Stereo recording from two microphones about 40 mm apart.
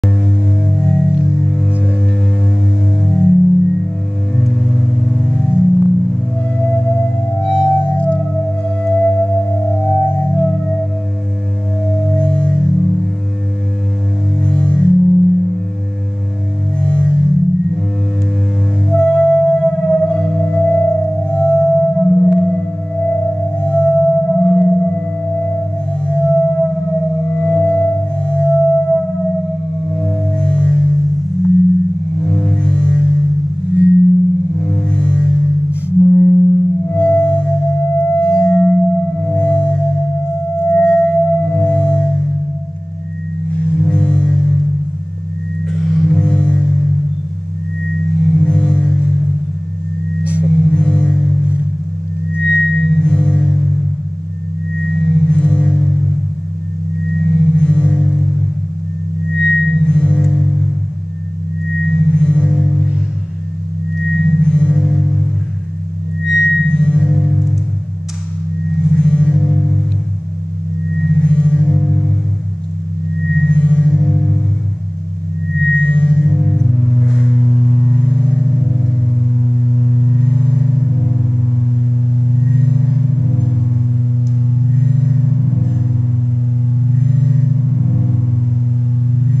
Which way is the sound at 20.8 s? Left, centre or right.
Left.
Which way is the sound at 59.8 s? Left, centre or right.
Left.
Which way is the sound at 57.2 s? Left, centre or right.
Centre.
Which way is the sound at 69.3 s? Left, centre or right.
Centre.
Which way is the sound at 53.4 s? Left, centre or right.
Centre.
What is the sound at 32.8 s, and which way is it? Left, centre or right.
Music, left.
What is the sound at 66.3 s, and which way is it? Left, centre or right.
Music, centre.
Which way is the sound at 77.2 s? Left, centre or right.
Centre.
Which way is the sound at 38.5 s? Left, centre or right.
Centre.